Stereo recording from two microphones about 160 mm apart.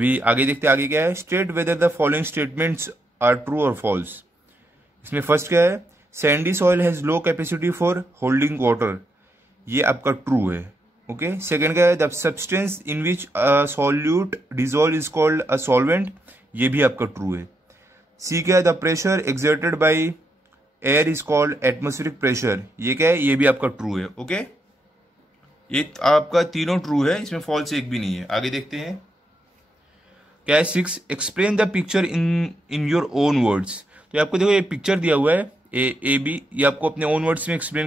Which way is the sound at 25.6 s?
5° left (ahead or behind).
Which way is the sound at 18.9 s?
15° right (ahead or behind).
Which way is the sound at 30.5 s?
5° right (ahead or behind).